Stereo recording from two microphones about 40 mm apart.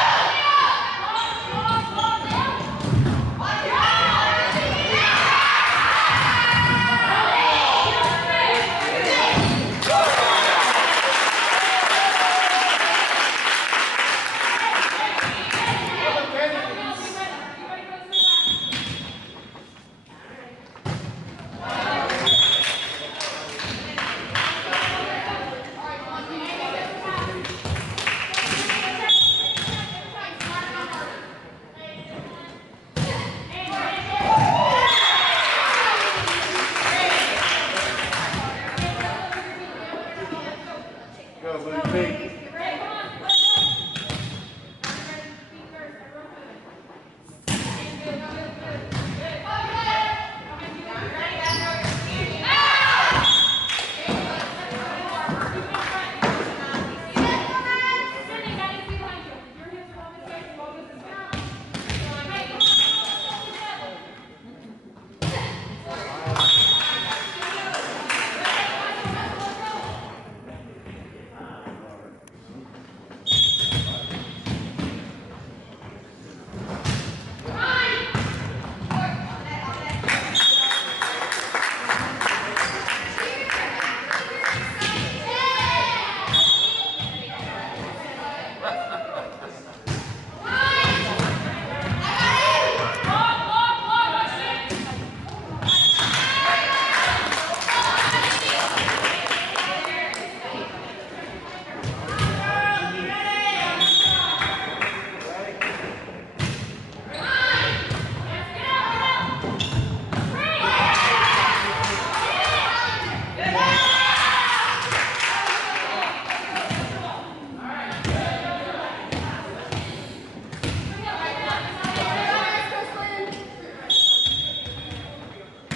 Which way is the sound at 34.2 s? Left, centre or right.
Centre.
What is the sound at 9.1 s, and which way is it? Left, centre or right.
Thump, centre.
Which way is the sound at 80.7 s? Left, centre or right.
Centre.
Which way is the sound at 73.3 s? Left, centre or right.
Centre.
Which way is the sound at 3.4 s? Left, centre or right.
Centre.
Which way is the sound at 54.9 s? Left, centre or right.
Left.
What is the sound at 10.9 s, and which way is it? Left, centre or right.
Applause, centre.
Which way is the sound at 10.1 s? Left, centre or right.
Centre.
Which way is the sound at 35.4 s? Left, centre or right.
Centre.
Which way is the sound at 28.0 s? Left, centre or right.
Centre.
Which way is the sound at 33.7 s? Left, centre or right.
Centre.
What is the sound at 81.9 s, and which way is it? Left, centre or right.
Music, centre.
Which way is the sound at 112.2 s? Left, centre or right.
Centre.